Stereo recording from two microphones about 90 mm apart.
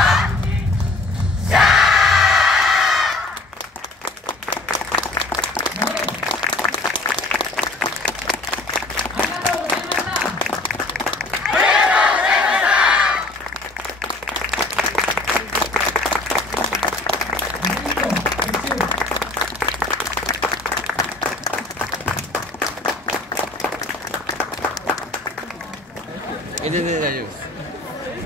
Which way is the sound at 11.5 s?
10° right (ahead or behind).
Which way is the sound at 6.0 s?
60° left (ahead or behind).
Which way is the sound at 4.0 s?
55° left (ahead or behind).